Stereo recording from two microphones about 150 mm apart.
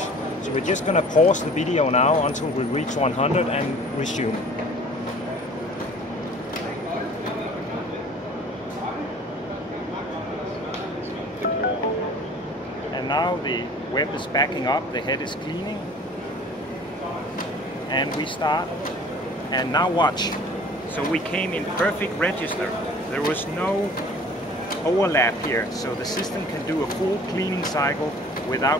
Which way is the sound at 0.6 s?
55° left (ahead or behind).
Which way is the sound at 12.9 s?
30° left (ahead or behind).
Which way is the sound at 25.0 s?
15° left (ahead or behind).